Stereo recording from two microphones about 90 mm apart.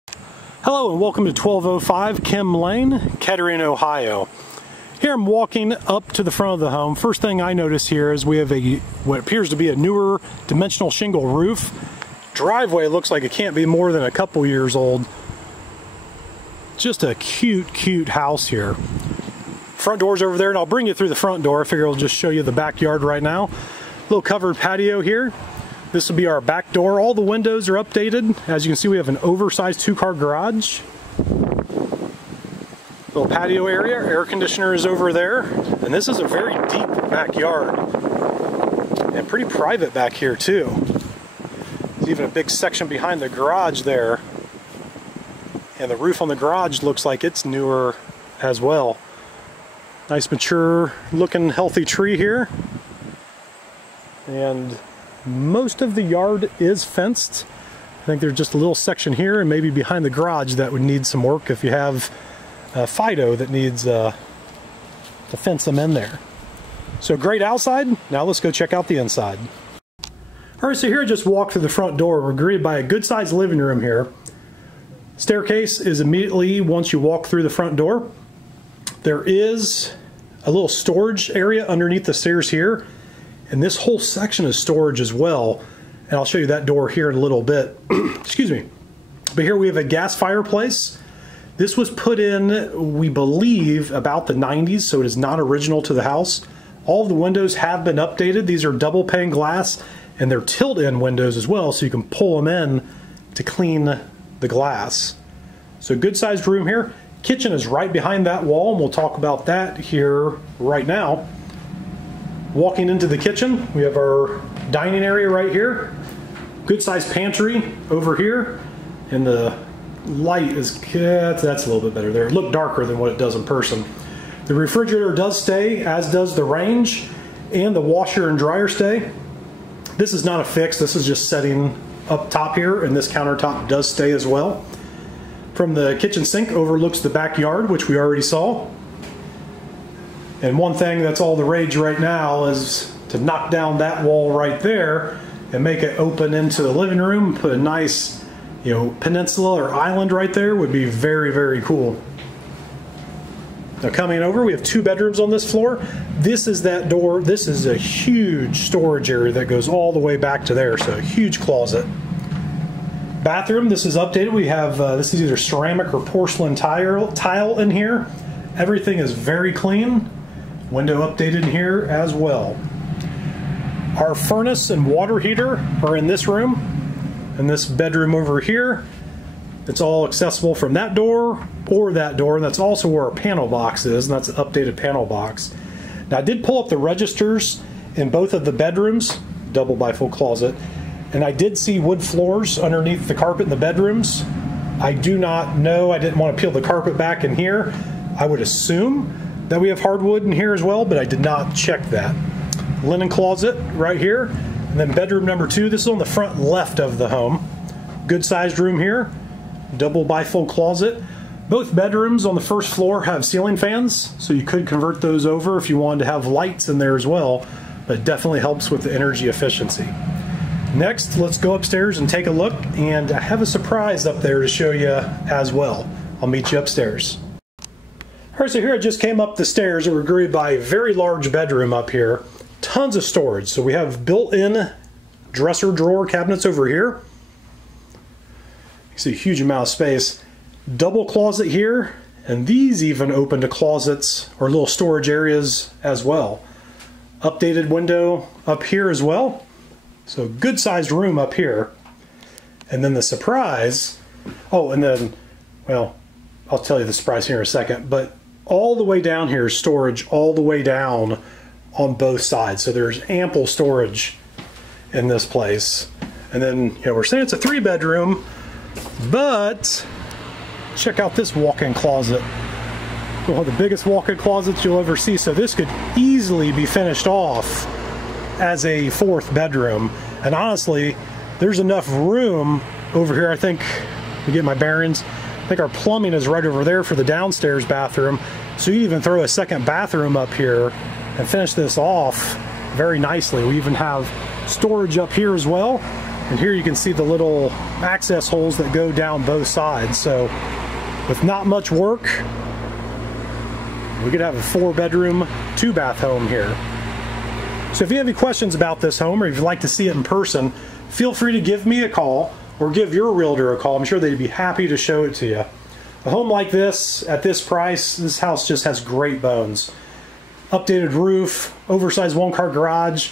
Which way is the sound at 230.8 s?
10° left (ahead or behind).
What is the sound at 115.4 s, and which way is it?
Speech, 25° left (ahead or behind).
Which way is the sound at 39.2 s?
15° left (ahead or behind).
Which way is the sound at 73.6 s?
30° left (ahead or behind).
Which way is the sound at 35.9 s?
10° left (ahead or behind).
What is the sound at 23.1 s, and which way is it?
Speech, 15° left (ahead or behind).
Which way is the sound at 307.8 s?
25° left (ahead or behind).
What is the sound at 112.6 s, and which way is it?
Speech, 5° left (ahead or behind).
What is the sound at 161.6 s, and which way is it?
Speech, 5° left (ahead or behind).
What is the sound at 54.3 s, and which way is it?
Speech, 25° left (ahead or behind).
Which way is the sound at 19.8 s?
20° left (ahead or behind).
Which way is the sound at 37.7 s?
65° right (ahead or behind).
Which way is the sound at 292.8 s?
25° left (ahead or behind).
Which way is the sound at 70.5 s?
15° left (ahead or behind).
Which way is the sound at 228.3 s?
20° left (ahead or behind).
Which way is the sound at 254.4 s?
10° left (ahead or behind).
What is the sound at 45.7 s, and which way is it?
Speech, centre (ahead or behind).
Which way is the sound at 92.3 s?
10° left (ahead or behind).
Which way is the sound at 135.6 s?
10° left (ahead or behind).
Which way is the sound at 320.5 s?
10° left (ahead or behind).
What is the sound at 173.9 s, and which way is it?
Speech, 20° left (ahead or behind).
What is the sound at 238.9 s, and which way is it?
Speech, centre (ahead or behind).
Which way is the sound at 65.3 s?
15° left (ahead or behind).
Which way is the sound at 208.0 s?
5° left (ahead or behind).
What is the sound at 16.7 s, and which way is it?
Speech, 10° left (ahead or behind).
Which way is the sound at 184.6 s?
25° left (ahead or behind).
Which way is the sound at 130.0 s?
15° left (ahead or behind).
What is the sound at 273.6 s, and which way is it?
Speech, 20° left (ahead or behind).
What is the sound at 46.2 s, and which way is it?
Speech, 5° left (ahead or behind).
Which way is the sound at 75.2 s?
20° left (ahead or behind).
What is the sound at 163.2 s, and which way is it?
Speech, 10° left (ahead or behind).